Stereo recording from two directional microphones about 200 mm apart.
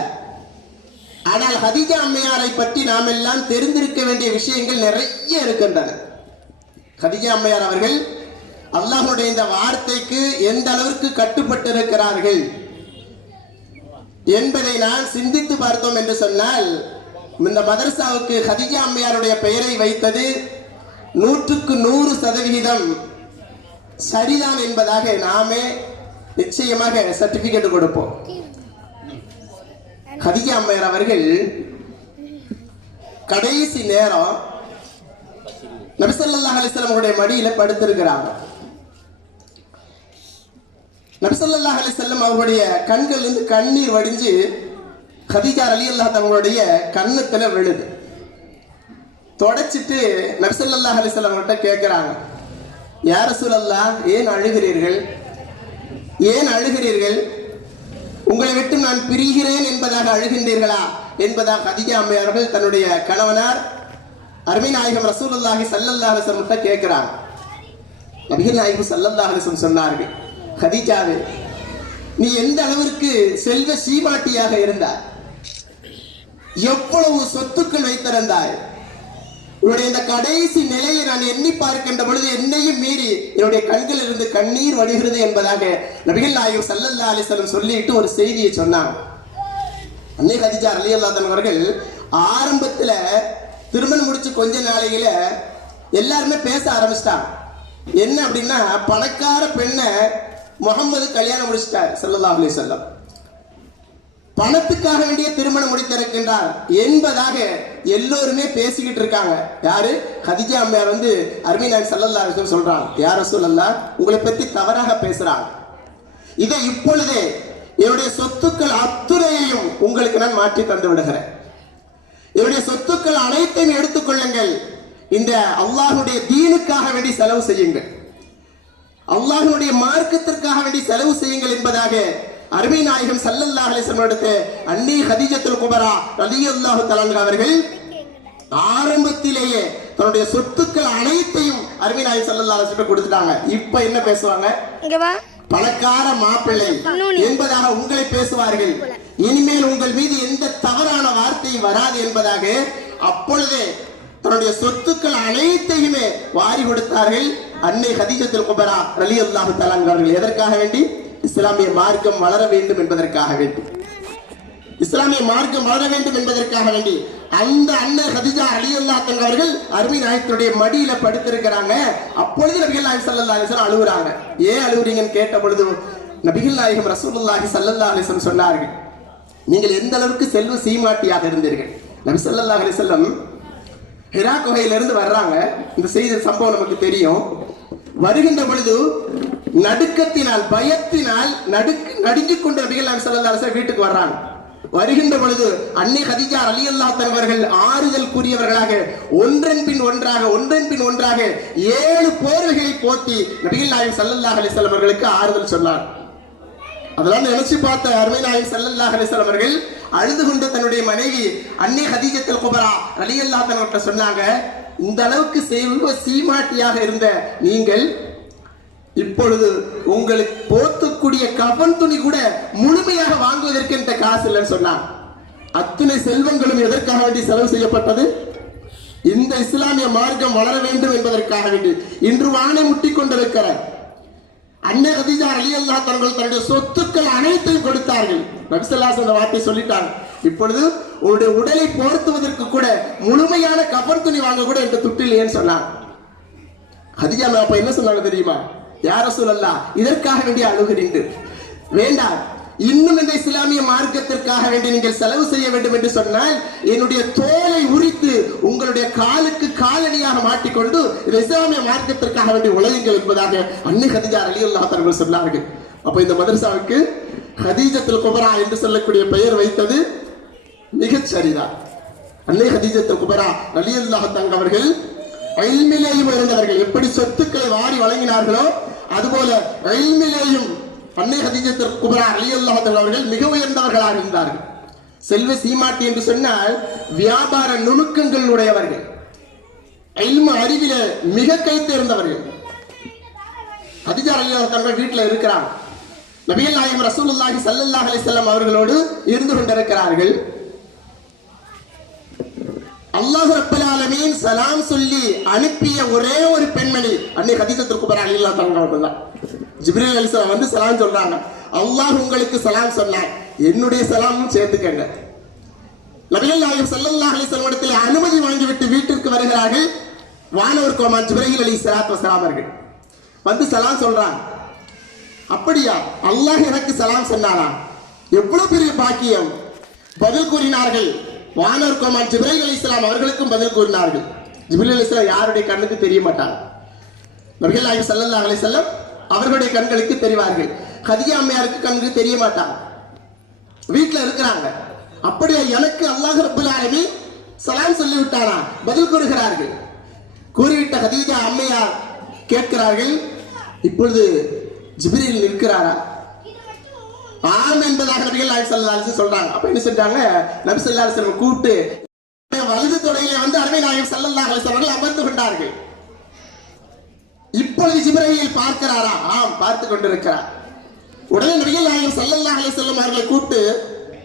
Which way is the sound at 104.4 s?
50° left (ahead or behind).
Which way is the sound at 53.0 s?
50° left (ahead or behind).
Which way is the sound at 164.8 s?
60° left (ahead or behind).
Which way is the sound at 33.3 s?
50° left (ahead or behind).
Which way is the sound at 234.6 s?
50° left (ahead or behind).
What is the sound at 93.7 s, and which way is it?
A man's voice, 50° left (ahead or behind).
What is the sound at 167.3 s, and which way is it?
A man's voice, 50° left (ahead or behind).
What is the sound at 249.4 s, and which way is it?
A man's voice, 50° left (ahead or behind).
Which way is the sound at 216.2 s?
50° left (ahead or behind).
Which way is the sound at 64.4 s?
50° left (ahead or behind).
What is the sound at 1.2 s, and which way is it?
A man's voice, 50° left (ahead or behind).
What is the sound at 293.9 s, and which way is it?
A man's voice, 50° left (ahead or behind).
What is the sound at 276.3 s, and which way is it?
Speech, 50° left (ahead or behind).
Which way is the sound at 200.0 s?
50° left (ahead or behind).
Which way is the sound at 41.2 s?
50° left (ahead or behind).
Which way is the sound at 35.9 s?
50° left (ahead or behind).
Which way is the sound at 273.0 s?
50° left (ahead or behind).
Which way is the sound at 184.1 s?
50° left (ahead or behind).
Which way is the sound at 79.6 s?
50° left (ahead or behind).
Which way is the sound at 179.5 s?
55° left (ahead or behind).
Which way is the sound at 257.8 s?
50° left (ahead or behind).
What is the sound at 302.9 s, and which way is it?
A man's voice, 55° left (ahead or behind).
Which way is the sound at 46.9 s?
50° left (ahead or behind).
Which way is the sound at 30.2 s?
50° left (ahead or behind).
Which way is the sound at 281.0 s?
50° left (ahead or behind).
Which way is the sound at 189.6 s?
50° left (ahead or behind).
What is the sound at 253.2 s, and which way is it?
A man's voice, 50° left (ahead or behind).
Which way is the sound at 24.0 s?
50° left (ahead or behind).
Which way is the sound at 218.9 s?
55° left (ahead or behind).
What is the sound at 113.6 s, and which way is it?
A man's voice, 50° left (ahead or behind).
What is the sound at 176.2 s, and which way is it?
A man's voice, 50° left (ahead or behind).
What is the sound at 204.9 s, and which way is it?
A man's voice, 55° left (ahead or behind).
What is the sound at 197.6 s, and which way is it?
A man's voice, 50° left (ahead or behind).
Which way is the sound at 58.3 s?
50° left (ahead or behind).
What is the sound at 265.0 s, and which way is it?
Speech, 50° left (ahead or behind).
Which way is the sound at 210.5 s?
50° left (ahead or behind).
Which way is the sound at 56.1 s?
50° left (ahead or behind).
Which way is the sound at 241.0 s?
50° left (ahead or behind).